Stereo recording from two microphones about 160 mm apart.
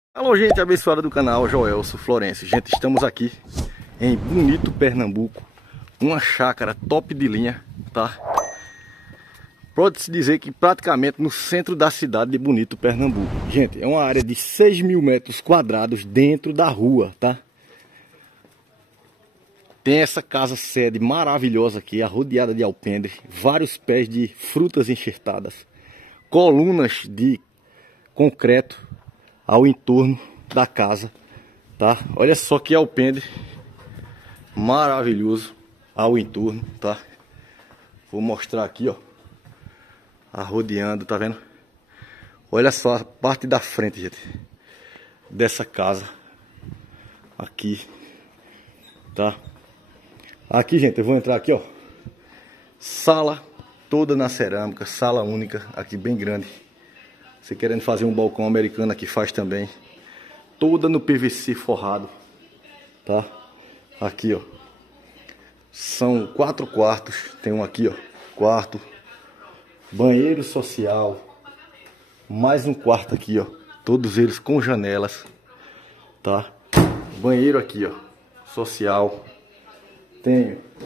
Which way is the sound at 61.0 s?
25° right (ahead or behind).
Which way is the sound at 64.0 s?
20° right (ahead or behind).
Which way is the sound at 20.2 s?
50° right (ahead or behind).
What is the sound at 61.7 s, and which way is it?
Speech, 35° right (ahead or behind).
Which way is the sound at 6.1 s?
20° right (ahead or behind).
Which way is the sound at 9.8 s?
25° right (ahead or behind).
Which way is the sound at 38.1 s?
25° right (ahead or behind).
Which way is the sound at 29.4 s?
55° right (ahead or behind).